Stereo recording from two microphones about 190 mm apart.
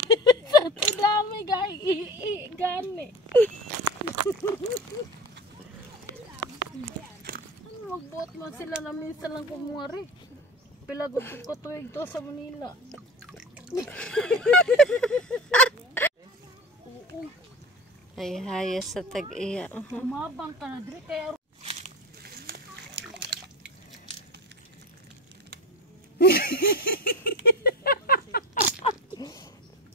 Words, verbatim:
Satu dami guys, ikan nih. Mag-boat man sila na minsan lang kumwari. Pilagod ko tuwig to sa Manila. Ay hayas sa tag-iya. Umabang ka na diri kaya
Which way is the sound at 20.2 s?
5° right (ahead or behind).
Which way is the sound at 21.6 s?
35° right (ahead or behind).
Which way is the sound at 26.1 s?
55° left (ahead or behind).